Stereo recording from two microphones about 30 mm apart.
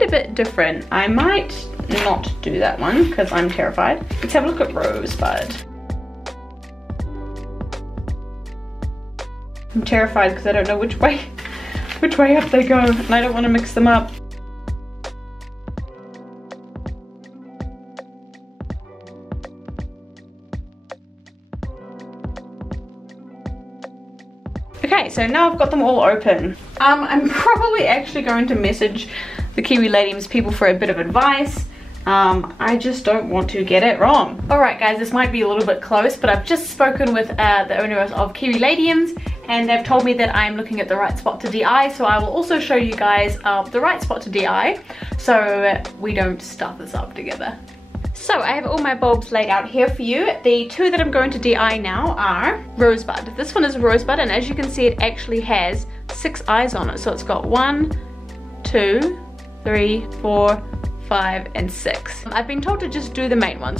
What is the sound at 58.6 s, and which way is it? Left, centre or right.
Speech, left.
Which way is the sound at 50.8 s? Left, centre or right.
Left.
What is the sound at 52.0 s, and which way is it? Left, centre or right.
Speech, centre.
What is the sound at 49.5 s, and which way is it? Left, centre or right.
Speech, centre.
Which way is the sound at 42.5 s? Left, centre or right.
Centre.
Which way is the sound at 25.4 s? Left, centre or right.
Left.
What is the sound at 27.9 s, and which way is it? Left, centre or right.
Speech, centre.